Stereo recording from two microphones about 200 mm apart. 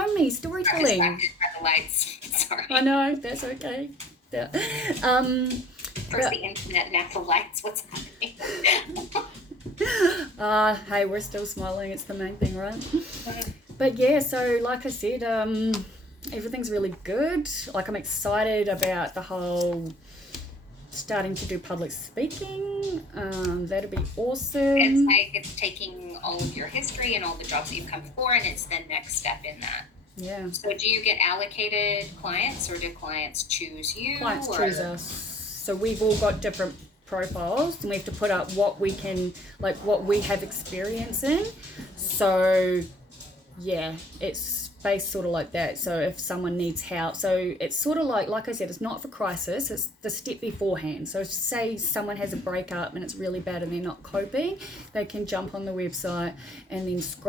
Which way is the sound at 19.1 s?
Centre (ahead or behind).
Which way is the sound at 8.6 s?
35° left (ahead or behind).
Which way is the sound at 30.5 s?
35° left (ahead or behind).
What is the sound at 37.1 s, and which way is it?
A woman's voice, 5° right (ahead or behind).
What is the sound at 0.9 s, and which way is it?
Speech, 35° left (ahead or behind).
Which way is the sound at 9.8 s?
Centre (ahead or behind).